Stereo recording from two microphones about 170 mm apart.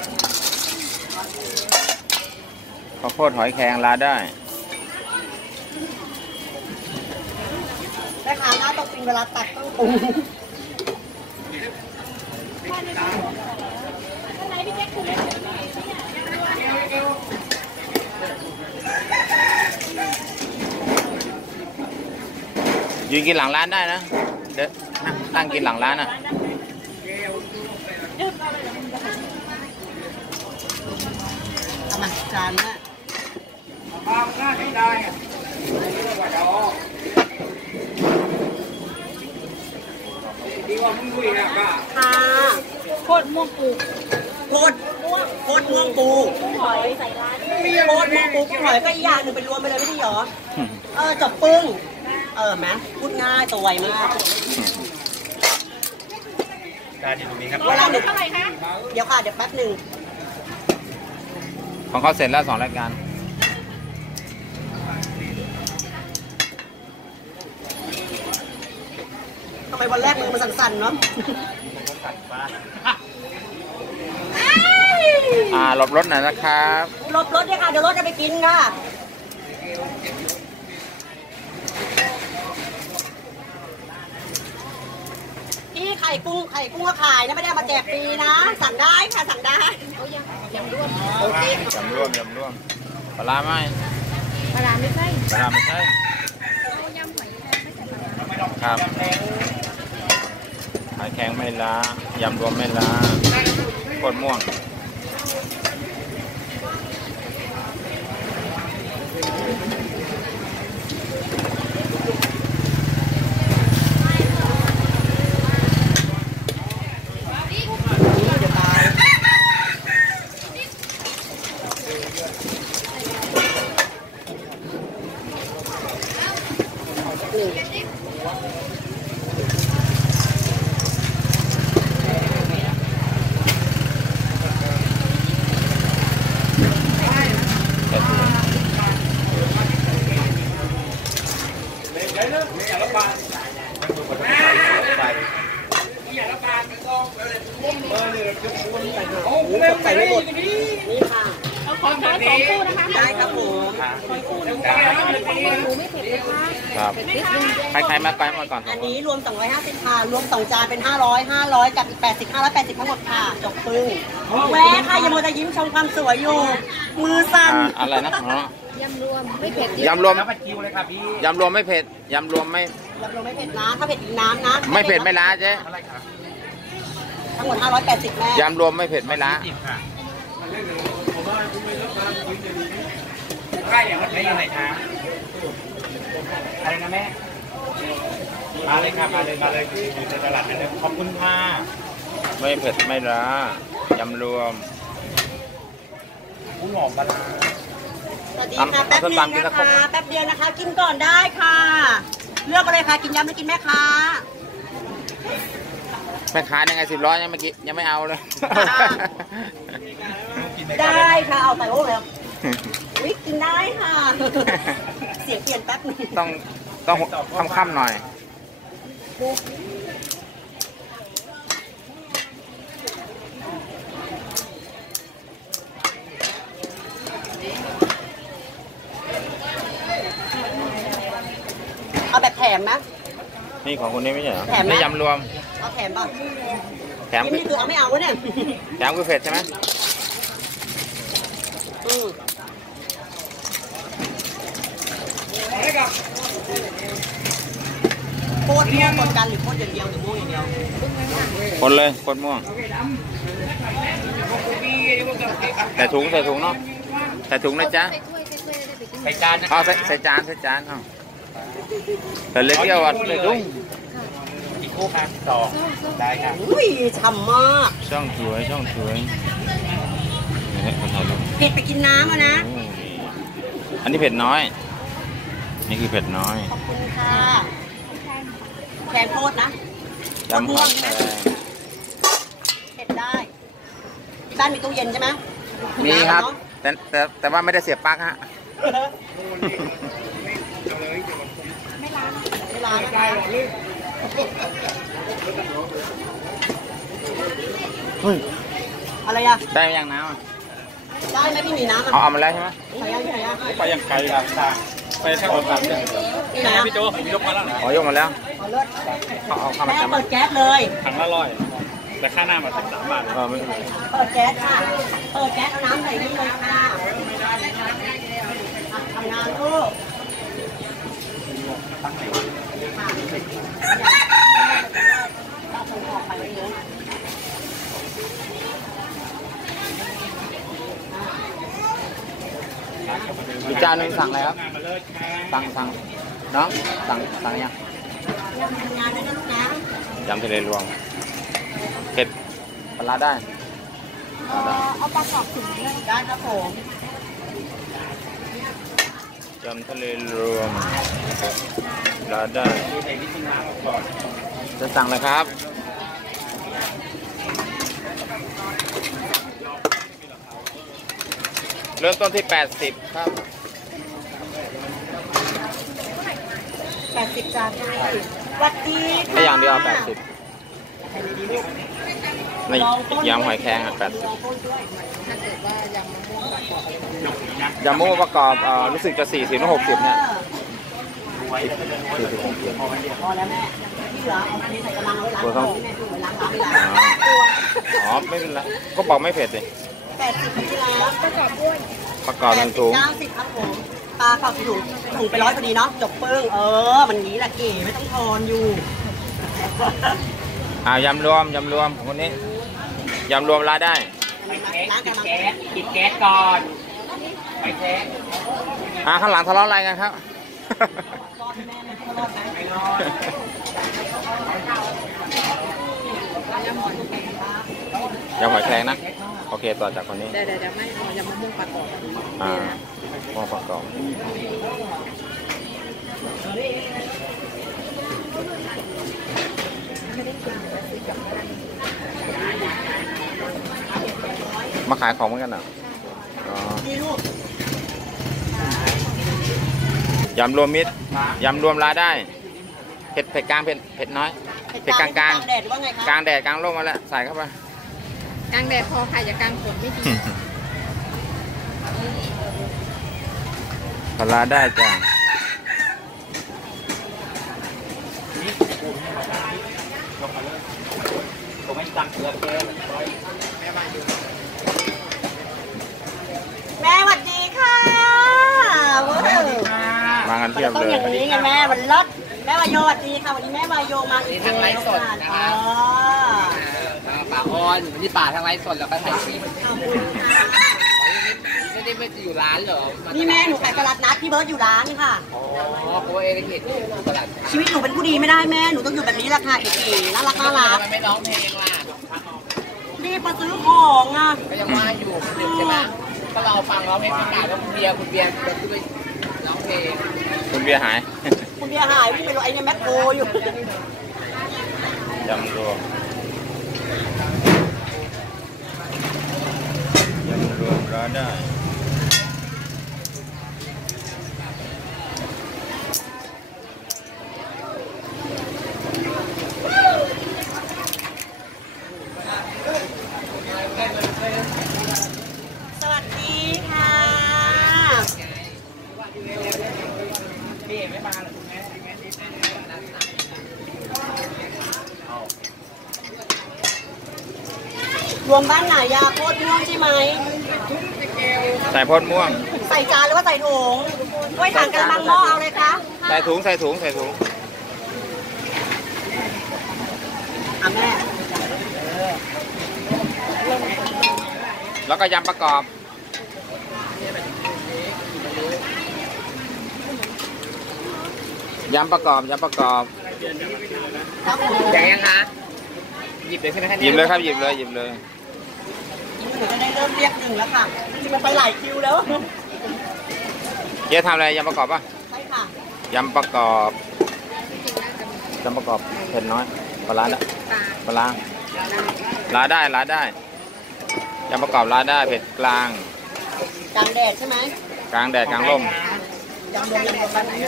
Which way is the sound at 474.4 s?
45° left (ahead or behind).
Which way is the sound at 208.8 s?
20° right (ahead or behind).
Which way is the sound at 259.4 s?
5° right (ahead or behind).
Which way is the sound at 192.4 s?
Centre (ahead or behind).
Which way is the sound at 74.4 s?
5° left (ahead or behind).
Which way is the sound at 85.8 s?
30° right (ahead or behind).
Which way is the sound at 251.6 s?
30° right (ahead or behind).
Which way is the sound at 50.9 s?
20° right (ahead or behind).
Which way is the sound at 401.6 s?
10° right (ahead or behind).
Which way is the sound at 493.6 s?
5° left (ahead or behind).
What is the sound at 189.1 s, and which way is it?
Speech, 40° right (ahead or behind).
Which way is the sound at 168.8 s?
45° left (ahead or behind).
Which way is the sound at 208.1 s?
5° right (ahead or behind).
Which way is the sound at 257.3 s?
10° right (ahead or behind).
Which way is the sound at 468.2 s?
10° left (ahead or behind).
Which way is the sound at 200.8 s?
Centre (ahead or behind).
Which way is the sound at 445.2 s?
25° right (ahead or behind).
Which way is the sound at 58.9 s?
20° right (ahead or behind).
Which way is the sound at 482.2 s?
70° left (ahead or behind).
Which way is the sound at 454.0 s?
10° right (ahead or behind).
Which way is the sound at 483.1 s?
35° right (ahead or behind).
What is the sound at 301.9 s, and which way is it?
Speech, 20° right (ahead or behind).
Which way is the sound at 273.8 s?
5° left (ahead or behind).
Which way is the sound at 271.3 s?
65° right (ahead or behind).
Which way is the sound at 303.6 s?
25° right (ahead or behind).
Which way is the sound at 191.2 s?
35° right (ahead or behind).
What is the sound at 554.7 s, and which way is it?
Speech, 5° right (ahead or behind).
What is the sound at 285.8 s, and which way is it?
A man's voice, 20° right (ahead or behind).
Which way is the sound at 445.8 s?
5° right (ahead or behind).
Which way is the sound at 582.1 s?
10° right (ahead or behind).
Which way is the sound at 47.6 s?
80° right.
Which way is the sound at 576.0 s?
Centre (ahead or behind).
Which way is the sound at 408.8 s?
15° right (ahead or behind).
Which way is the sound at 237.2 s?
30° right (ahead or behind).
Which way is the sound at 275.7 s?
Centre (ahead or behind).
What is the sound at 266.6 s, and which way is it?
Speech, 15° right (ahead or behind).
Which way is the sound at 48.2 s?
75° right (ahead or behind).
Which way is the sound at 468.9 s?
20° left (ahead or behind).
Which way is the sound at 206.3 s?
20° right (ahead or behind).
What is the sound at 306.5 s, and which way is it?
Speech, 25° right (ahead or behind).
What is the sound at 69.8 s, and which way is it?
A woman's voice, 20° right (ahead or behind).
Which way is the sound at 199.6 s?
50° right (ahead or behind).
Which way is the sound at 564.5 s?
70° left (ahead or behind).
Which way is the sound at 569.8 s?
30° right (ahead or behind).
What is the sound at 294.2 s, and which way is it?
Speech, 65° right (ahead or behind).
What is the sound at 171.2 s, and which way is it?
Speech, 25° right (ahead or behind).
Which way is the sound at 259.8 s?
15° right (ahead or behind).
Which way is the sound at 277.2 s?
50° right (ahead or behind).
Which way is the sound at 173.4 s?
5° left (ahead or behind).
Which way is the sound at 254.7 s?
65° right (ahead or behind).